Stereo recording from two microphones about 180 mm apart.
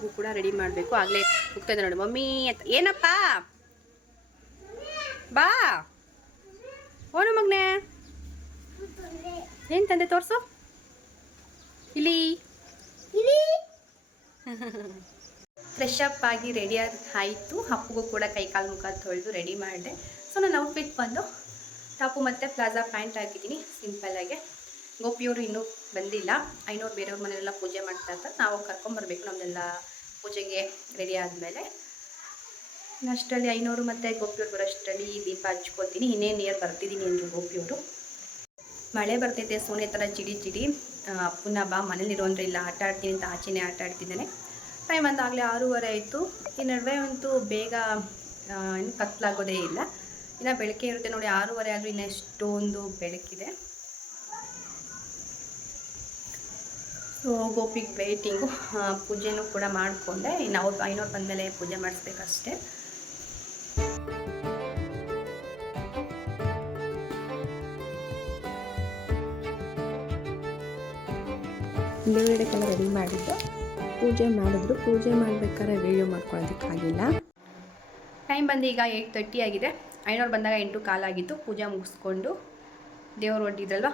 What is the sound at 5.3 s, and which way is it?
Speech, 10° right (ahead or behind).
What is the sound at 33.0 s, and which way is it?
Speech, 5° right (ahead or behind).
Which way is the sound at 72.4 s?
5° left (ahead or behind).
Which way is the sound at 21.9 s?
Centre (ahead or behind).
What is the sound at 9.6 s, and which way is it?
Speech, 10° right (ahead or behind).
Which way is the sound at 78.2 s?
5° right (ahead or behind).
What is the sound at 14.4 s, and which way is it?
Speech, 25° right (ahead or behind).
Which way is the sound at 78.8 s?
5° right (ahead or behind).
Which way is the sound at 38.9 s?
Centre (ahead or behind).